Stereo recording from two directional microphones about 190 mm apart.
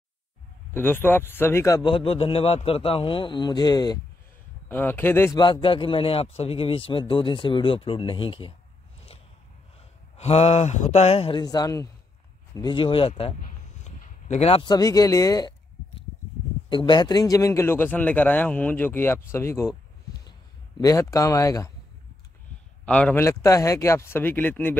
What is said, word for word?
तो दोस्तों आप सभी का बहुत बहुत धन्यवाद करता हूँ। मुझे खेद है इस बात का कि मैंने आप सभी के बीच में दो दिन से वीडियो अपलोड नहीं किया। हाँ, होता है, हर इंसान बिजी हो जाता है, लेकिन आप सभी के लिए एक बेहतरीन ज़मीन के लोकेशन लेकर आया हूँ जो कि आप सभी को बेहद काम आएगा। और हमें लगता है कि आप सभी के लिए इतनी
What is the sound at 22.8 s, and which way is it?
A man's voice, 5° left (ahead or behind).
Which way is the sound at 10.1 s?
35° left (ahead or behind).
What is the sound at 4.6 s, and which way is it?
Speech, 10° left (ahead or behind).